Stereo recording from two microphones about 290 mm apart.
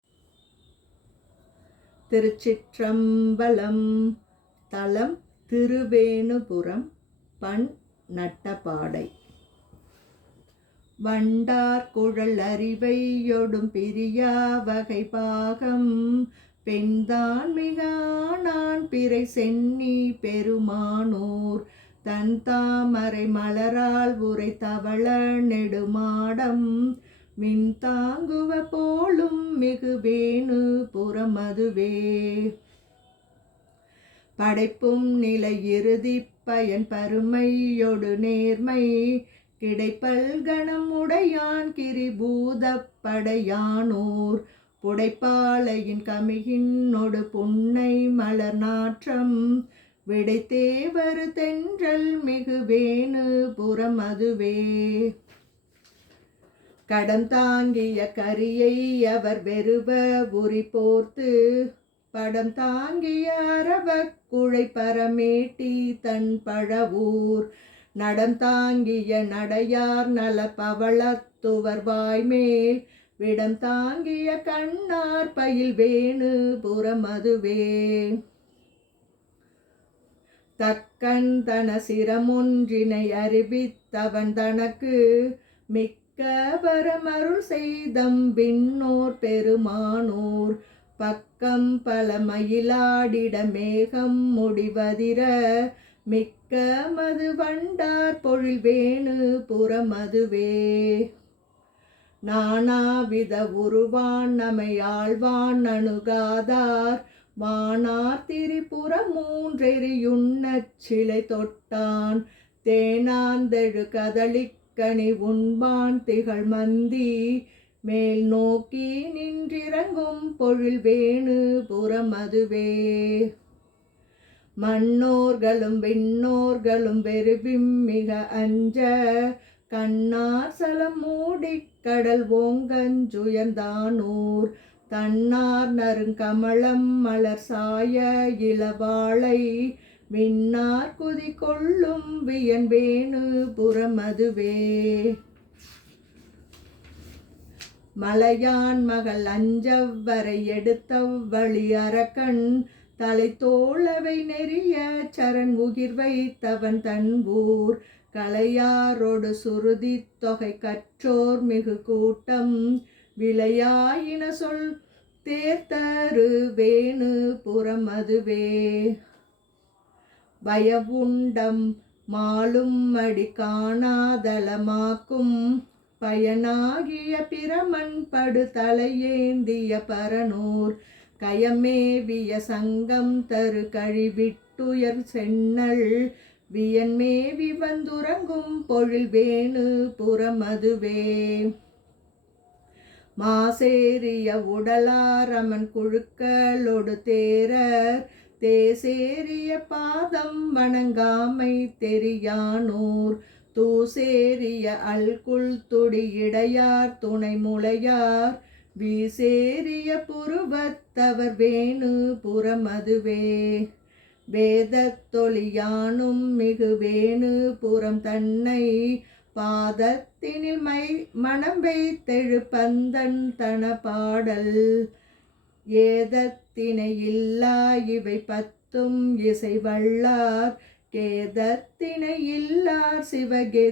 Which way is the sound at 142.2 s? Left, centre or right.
Right.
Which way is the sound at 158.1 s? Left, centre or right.
Right.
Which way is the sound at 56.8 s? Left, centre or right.
Right.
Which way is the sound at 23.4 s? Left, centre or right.
Right.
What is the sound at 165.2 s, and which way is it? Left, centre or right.
Speech, right.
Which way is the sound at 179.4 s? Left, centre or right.
Right.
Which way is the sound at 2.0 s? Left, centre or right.
Right.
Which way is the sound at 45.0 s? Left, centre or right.
Right.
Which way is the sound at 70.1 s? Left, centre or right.
Right.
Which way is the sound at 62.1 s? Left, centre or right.
Right.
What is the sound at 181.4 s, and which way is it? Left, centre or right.
Speech, right.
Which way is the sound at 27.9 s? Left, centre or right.
Right.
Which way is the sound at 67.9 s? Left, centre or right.
Right.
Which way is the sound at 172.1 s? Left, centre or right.
Right.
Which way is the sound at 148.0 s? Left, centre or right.
Right.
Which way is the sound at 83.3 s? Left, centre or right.
Right.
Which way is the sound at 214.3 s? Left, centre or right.
Right.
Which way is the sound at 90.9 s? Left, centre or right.
Right.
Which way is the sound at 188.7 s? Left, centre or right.
Right.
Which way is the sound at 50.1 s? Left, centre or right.
Right.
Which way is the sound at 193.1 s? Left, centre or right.
Right.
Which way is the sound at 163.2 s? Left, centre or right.
Right.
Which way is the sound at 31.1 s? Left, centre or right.
Right.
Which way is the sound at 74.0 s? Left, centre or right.
Right.